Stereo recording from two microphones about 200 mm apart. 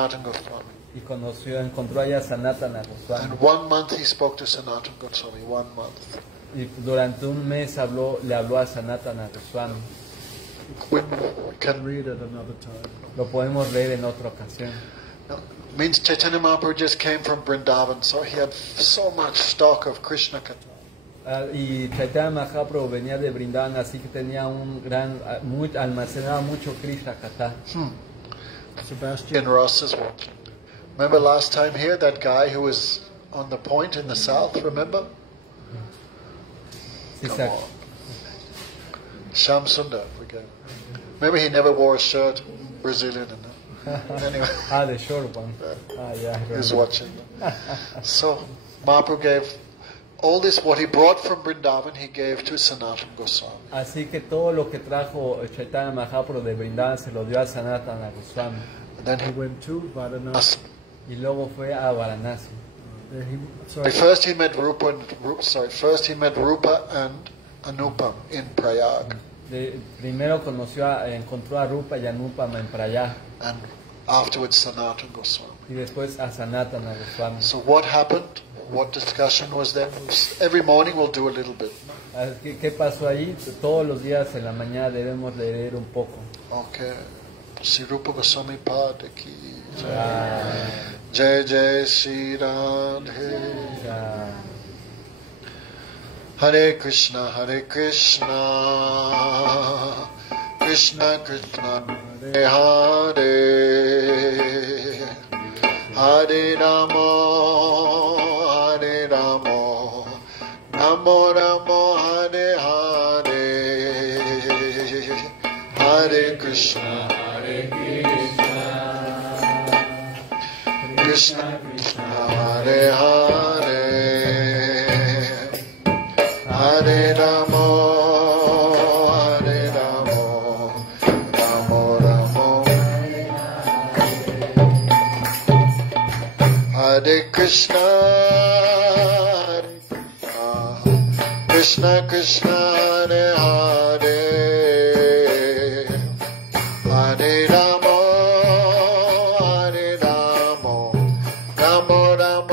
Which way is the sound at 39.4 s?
45° right (ahead or behind).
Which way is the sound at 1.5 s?
15° left (ahead or behind).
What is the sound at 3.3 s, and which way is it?
A man's voice, 45° right (ahead or behind).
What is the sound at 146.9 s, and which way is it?
Music, 45° right (ahead or behind).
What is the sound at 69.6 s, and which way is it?
Speech, 15° left (ahead or behind).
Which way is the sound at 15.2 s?
40° right (ahead or behind).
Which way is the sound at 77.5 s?
40° right (ahead or behind).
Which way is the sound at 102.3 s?
45° right (ahead or behind).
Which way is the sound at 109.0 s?
45° right (ahead or behind).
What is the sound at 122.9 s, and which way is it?
Music, 45° right (ahead or behind).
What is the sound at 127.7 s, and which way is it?
Music, 45° right (ahead or behind).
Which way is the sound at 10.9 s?
50° right (ahead or behind).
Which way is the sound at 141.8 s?
45° right (ahead or behind).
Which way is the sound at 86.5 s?
40° right (ahead or behind).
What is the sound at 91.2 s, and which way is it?
Speech, 45° right (ahead or behind).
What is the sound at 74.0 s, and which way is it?
A man's voice, 45° right (ahead or behind).